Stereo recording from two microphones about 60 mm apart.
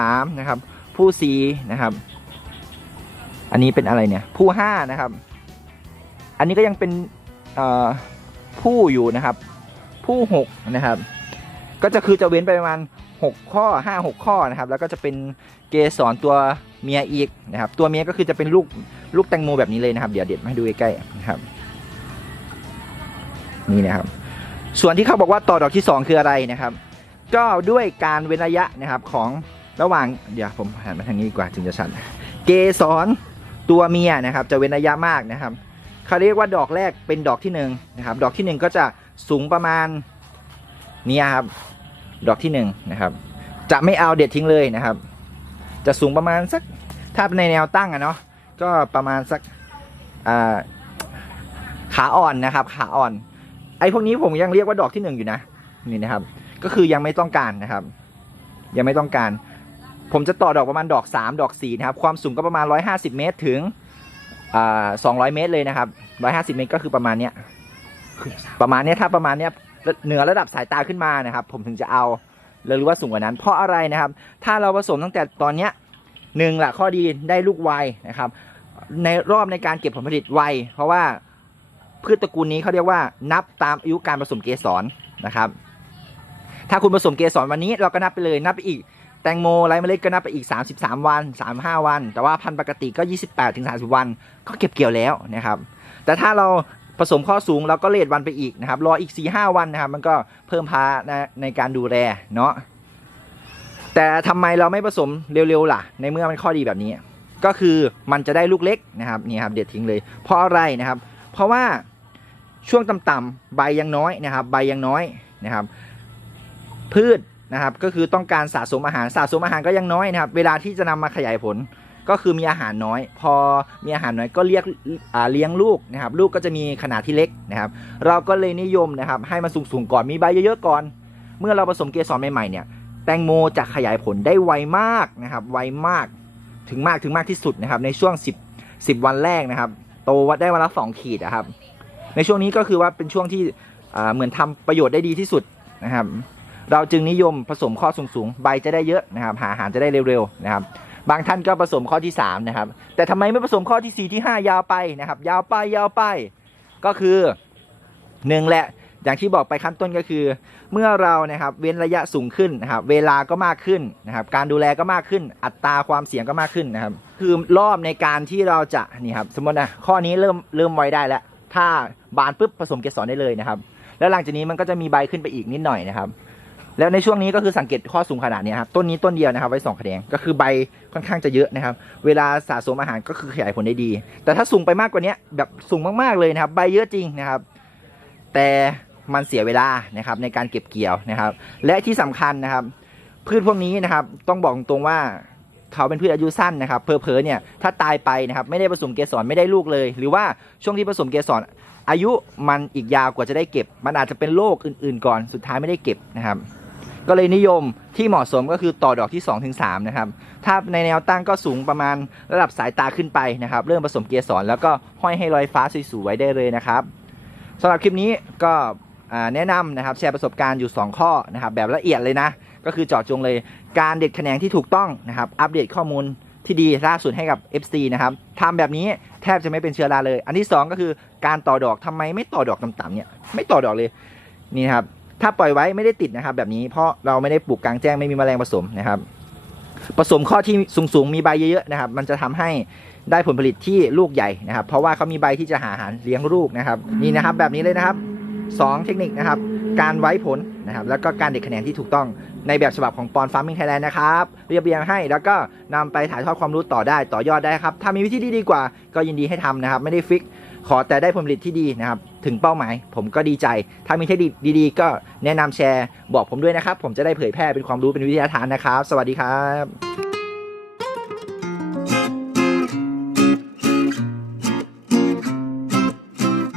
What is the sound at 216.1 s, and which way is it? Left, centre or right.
Speech, left.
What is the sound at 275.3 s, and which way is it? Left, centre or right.
Music, centre.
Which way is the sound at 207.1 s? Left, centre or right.
Centre.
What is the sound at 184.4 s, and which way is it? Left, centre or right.
Speech, left.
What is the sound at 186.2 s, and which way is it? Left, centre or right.
Speech, centre.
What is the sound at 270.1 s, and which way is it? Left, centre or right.
Music, centre.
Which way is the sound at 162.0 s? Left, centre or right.
Left.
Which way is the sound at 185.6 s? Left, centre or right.
Right.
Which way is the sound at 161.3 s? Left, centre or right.
Centre.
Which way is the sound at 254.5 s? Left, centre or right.
Centre.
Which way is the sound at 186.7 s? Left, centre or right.
Centre.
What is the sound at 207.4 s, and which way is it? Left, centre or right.
Speech, centre.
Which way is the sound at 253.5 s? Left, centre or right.
Centre.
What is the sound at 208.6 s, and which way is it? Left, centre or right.
Speech, centre.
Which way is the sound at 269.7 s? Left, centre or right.
Centre.